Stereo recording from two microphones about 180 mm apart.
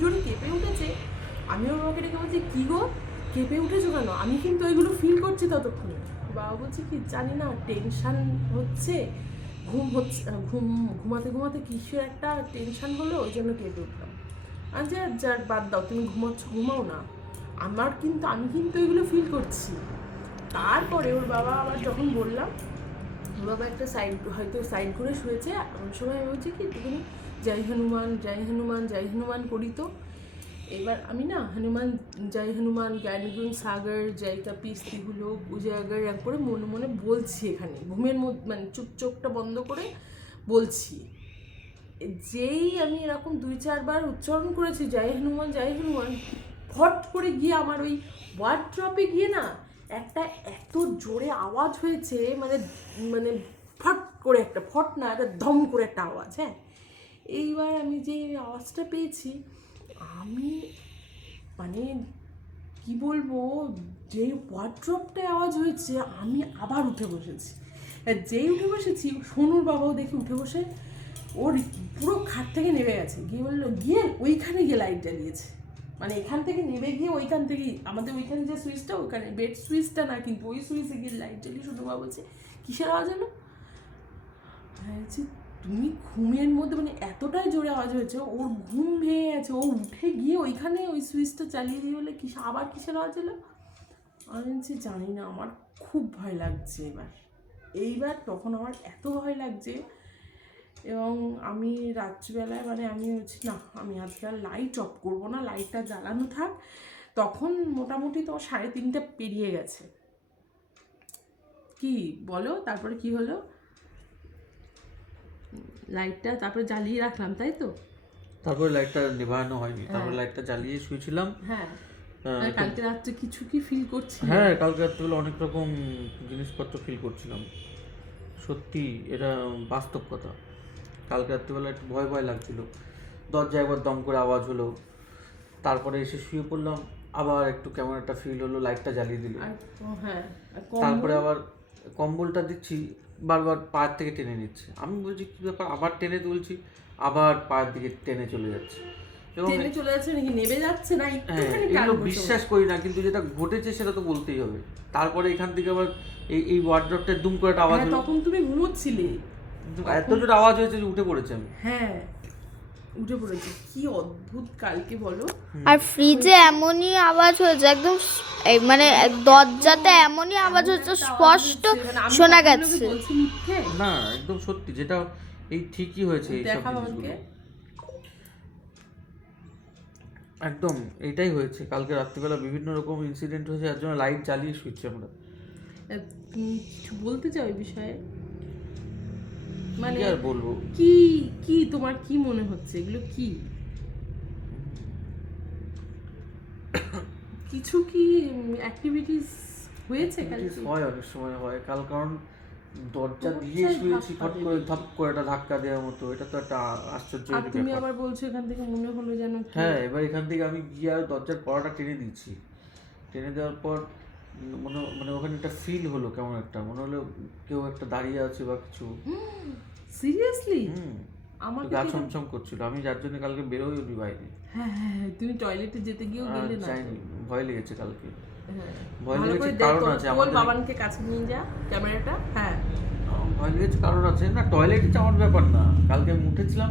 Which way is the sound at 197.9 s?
10° right (ahead or behind).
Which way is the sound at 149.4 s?
15° right (ahead or behind).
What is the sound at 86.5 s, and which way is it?
A woman's voice, 10° right (ahead or behind).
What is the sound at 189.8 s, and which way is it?
Speech, centre (ahead or behind).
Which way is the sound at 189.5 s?
20° right (ahead or behind).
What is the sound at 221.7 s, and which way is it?
A man's voice, 10° right (ahead or behind).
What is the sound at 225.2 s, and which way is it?
A man's voice, 15° right (ahead or behind).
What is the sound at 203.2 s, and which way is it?
Speech, 15° right (ahead or behind).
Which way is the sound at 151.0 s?
10° right (ahead or behind).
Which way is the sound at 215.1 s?
20° right (ahead or behind).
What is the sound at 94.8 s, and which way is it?
Speech, 15° right (ahead or behind).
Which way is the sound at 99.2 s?
15° right (ahead or behind).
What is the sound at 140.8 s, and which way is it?
Speech, 10° right (ahead or behind).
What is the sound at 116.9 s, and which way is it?
A woman's voice, 20° right (ahead or behind).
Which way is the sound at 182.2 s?
15° right (ahead or behind).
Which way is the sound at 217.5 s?
15° right (ahead or behind).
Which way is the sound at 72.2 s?
15° right (ahead or behind).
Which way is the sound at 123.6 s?
15° right (ahead or behind).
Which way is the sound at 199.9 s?
10° right (ahead or behind).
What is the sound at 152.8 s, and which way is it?
A woman's voice, 20° right (ahead or behind).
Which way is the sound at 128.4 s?
15° right (ahead or behind).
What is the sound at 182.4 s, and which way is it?
A woman's voice, 5° right (ahead or behind).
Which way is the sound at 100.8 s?
15° right (ahead or behind).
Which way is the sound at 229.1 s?
15° right (ahead or behind).